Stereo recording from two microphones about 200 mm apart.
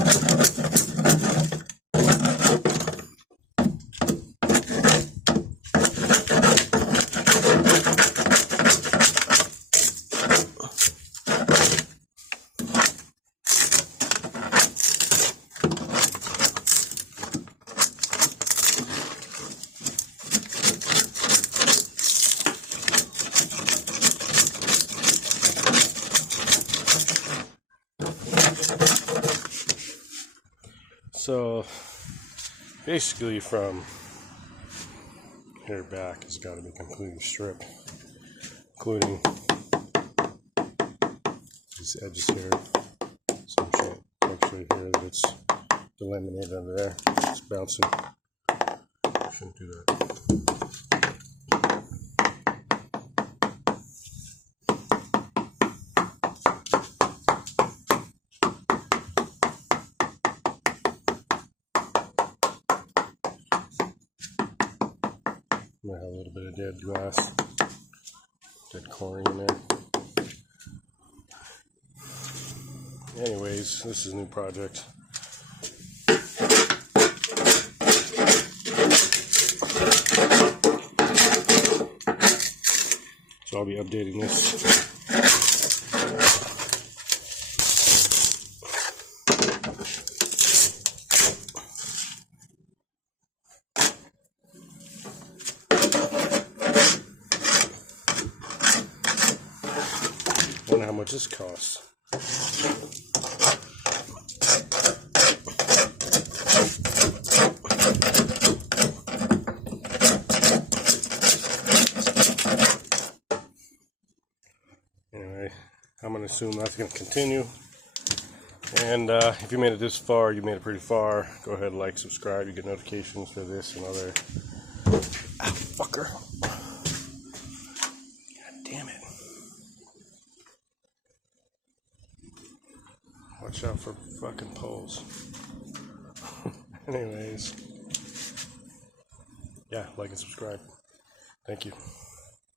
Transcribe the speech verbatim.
So basically from here back has got to be completely stripped, including these edges here, some shit actually here that's delaminated under there. It's bouncing. Shouldn't do that. Might have a little bit of dead glass, dead chlorine in there. Anyways, this is a new project. So I'll be updating this. I wonder how much this costs. Anyway, I'm going to assume that's going to continue. And uh, if you made it this far, you made it pretty far. Go ahead, like, subscribe. You get notifications for this and other. Ah, fucker. God damn it. Watch out for fucking poles. Anyways, yeah, like and subscribe. Thank you.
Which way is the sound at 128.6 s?
5° left (ahead or behind).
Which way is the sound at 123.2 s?
15° right (ahead or behind).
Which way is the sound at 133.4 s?
Centre (ahead or behind).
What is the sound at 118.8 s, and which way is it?
Speech, centre (ahead or behind).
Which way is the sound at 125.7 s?
15° right (ahead or behind).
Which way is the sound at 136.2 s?
5° right (ahead or behind).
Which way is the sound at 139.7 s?
5° right (ahead or behind).